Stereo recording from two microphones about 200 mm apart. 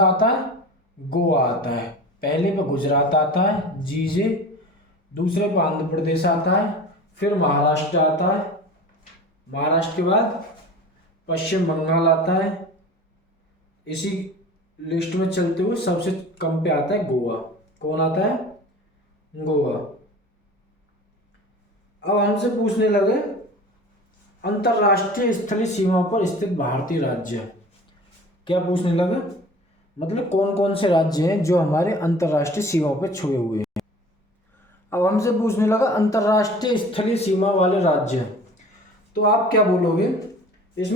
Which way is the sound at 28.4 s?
25° left (ahead or behind).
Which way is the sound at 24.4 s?
55° left (ahead or behind).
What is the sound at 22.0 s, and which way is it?
A man's voice, 60° left (ahead or behind).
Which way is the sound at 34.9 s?
15° left (ahead or behind).